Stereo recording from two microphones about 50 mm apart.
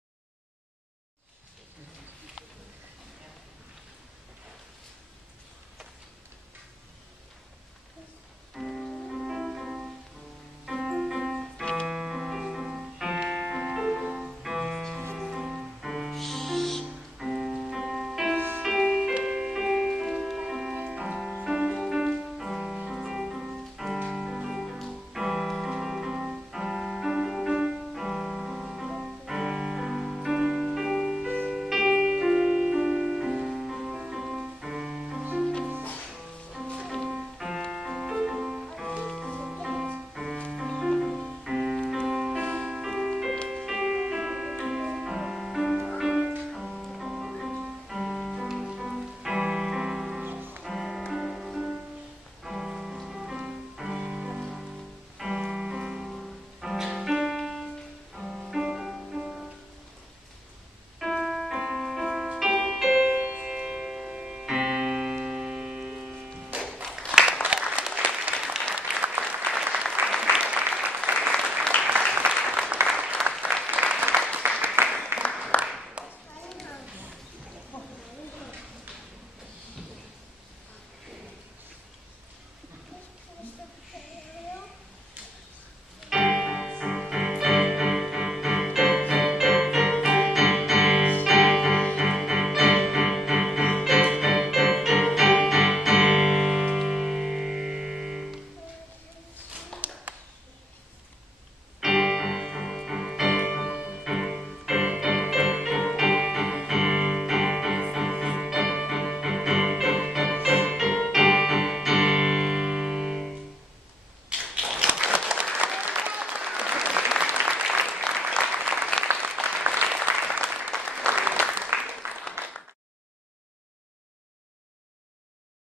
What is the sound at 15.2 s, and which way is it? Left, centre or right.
Music, centre.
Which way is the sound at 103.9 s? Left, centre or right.
Centre.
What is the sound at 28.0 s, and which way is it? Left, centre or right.
Music, centre.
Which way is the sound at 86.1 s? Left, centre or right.
Centre.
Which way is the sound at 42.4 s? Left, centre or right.
Right.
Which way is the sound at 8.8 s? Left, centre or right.
Centre.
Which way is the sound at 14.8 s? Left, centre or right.
Centre.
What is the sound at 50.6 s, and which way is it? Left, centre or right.
Music, centre.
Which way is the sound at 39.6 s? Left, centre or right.
Centre.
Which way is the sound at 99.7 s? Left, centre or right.
Centre.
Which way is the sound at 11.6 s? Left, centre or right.
Centre.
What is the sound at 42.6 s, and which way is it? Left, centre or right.
Music, centre.